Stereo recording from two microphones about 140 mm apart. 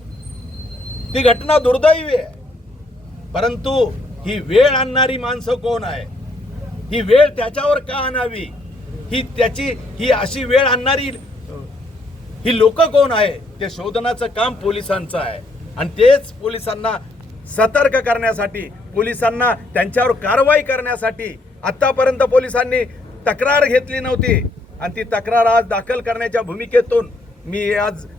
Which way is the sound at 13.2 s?
5° left (ahead or behind).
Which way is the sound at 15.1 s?
40° left (ahead or behind).